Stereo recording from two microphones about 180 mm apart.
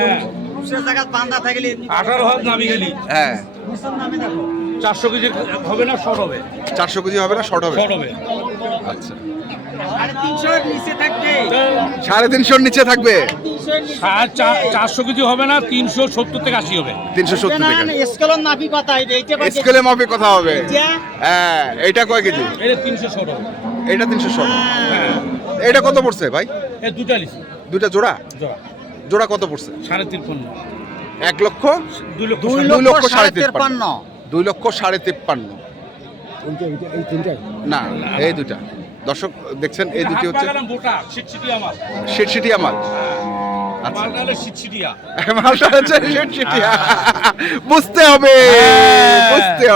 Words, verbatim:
আঠারো হাত নামি গেলি হ্যাঁ চারশো কেজি হবে না শর্ট হবে চারশো কেজি হবে না শর্ট হবে শর্ট হবে আচ্ছা সাড়ে তিনশোর নিচে থাকবে চারশো কেজি হবে না তিনশো সত্তর থেকে আশি হবে তিনশো সত্তর স্কেলে মাপে কথা হবে হ্যাঁ এইটা কয় কেজি তিনশো শর্ট হবে এটা তিনশো শর্ট এটা কত পড়ছে ভাই দুটা দুটা জোড়া জোড়া জোড়া কত পড়ছে সাড়ে তিপ্পান্ন এক লক্ষ দুই লক্ষ সাড়ে তিপ্পান্ন দুই লক্ষ সাড়ে তিপ্পান্ন না এই দুটা দর্শক দেখছেন এই দুটি হচ্ছে শিটশিটিয়া মাল বুঝতে হবে বুঝতে হবে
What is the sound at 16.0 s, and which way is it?
A man's voice, 35° left (ahead or behind).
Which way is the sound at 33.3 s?
25° left (ahead or behind).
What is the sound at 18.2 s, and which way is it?
Speech, 30° left (ahead or behind).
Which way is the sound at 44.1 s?
50° left (ahead or behind).